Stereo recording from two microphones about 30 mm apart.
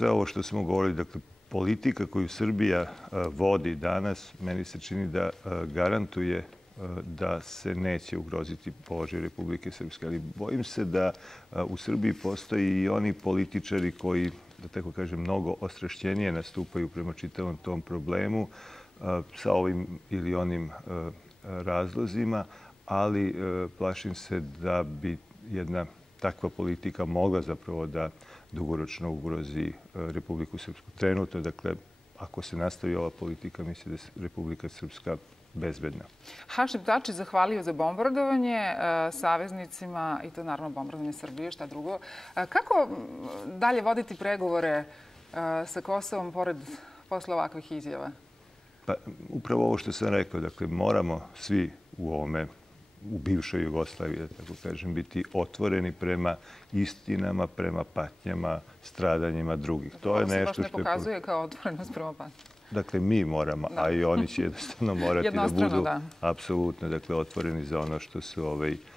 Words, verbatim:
sve ovo što smo govorili, dakle, politika koju Srbija vodi danas, meni se čini da garantuje da se neće ugroziti položaj Republike Srpske. Ali bojim se da u Srbiji postoji i oni političari koji, da tako kažem, mnogo ostrašćenije nastupaju prema čitavom tom problemu sa ovim ili onim razlozima, ali plašim se da bi jedna takva politika mogla zapravo da dugoročno ugrozi Republiku Srpsku. Trenutno, dakle, ako se nastavi ova politika, mislim da je Republika Srpska bezbedna. Hašim Tači zahvalio za bombardovanje saveznicima, i to naravno bombardovanje Srbije, šta drugo. Kako dalje voditi pregovore sa Kosovom pored posle ovakvih izjava? Pa, upravo ovo što sam rekao, dakle, moramo svi u ovome, u bivšoj Jugoslaviji, da tako kažem, biti otvoreni prema istinama, prema patnjama, stradanjima drugih. To je nešto što se baš ne pokazuje kao otvorenost prema patnjama. Dakle, mi moramo, a i oni će jednostavno morati da budu apsolutno otvoreni za ono što su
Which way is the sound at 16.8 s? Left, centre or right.
Centre.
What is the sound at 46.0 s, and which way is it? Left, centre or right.
Speech, centre.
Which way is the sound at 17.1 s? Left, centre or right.
Centre.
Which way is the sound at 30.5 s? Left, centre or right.
Centre.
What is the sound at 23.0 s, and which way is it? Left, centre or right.
A woman's voice, centre.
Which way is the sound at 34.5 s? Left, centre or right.
Centre.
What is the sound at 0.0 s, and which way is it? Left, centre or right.
Speech, centre.